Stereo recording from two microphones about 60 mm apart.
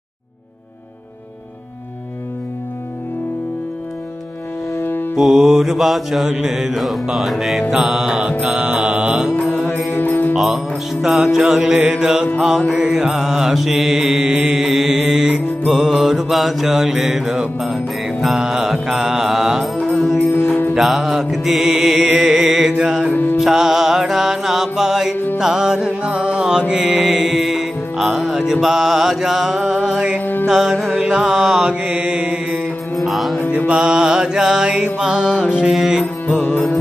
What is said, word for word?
পূর্বাচলের পানে তাকাই, অস্তাচলের ধারে আসি। পূর্বাচলের পানে তাকাই, ডাক দিয়ে যার সাড়া না পাই তার লাগে আজ বাজায়, তার লাগে আজ বাজাই বাঁশি।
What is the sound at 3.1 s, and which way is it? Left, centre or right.
Music, left.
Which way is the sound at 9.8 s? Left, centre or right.
Left.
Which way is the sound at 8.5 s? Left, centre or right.
Centre.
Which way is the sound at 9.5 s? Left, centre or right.
Left.